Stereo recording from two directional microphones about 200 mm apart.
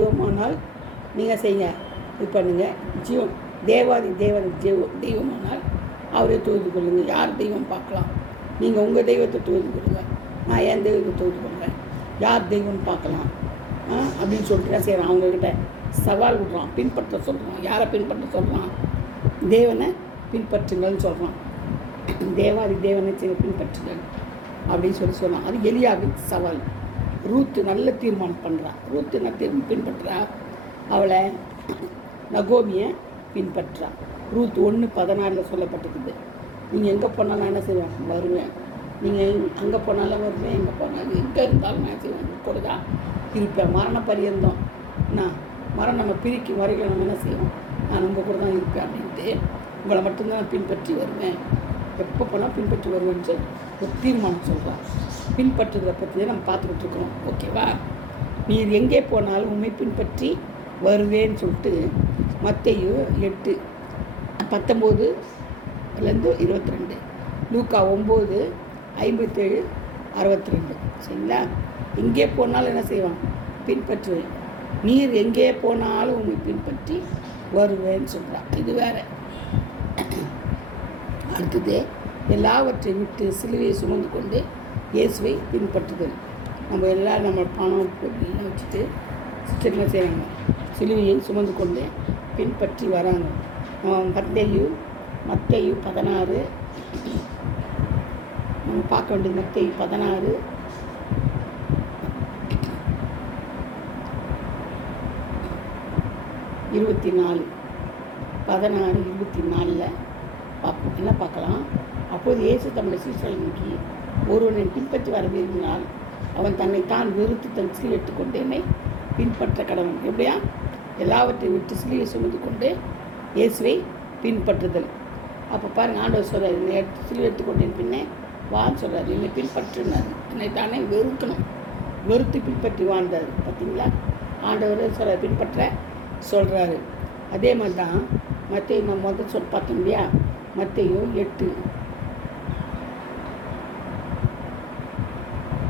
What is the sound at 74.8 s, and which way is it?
Speech, 40° right (ahead or behind).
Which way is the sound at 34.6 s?
35° right (ahead or behind).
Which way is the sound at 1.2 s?
30° right (ahead or behind).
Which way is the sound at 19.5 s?
40° right (ahead or behind).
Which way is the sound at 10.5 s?
30° right (ahead or behind).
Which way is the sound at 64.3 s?
40° right (ahead or behind).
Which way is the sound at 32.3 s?
35° right (ahead or behind).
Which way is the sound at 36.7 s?
35° right (ahead or behind).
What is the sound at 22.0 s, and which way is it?
Speech, 40° right (ahead or behind).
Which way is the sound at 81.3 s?
45° right (ahead or behind).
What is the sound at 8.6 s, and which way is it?
Speech, 30° right (ahead or behind).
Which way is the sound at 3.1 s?
30° right (ahead or behind).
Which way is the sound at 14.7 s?
35° right (ahead or behind).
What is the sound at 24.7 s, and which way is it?
A woman's voice, 40° right (ahead or behind).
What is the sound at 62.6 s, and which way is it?
Speech, 40° right (ahead or behind).